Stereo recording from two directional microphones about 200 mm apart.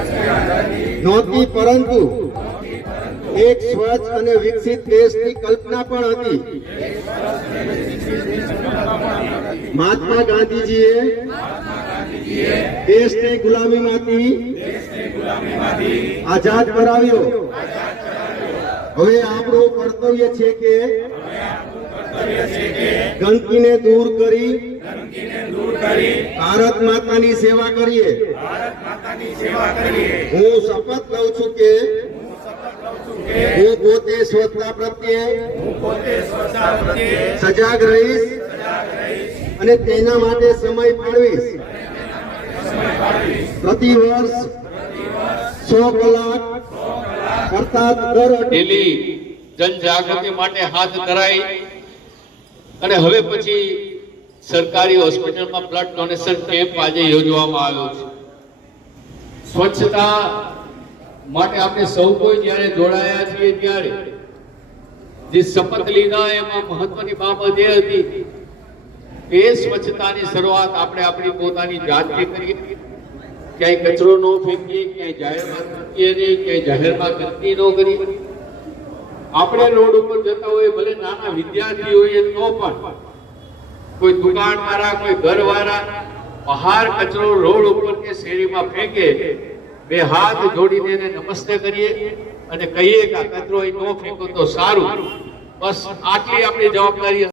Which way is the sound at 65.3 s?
30° right (ahead or behind).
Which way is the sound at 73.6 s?
35° right (ahead or behind).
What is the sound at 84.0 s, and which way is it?
A man's voice, 5° left (ahead or behind).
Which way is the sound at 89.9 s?
10° left (ahead or behind).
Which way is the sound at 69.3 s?
45° right (ahead or behind).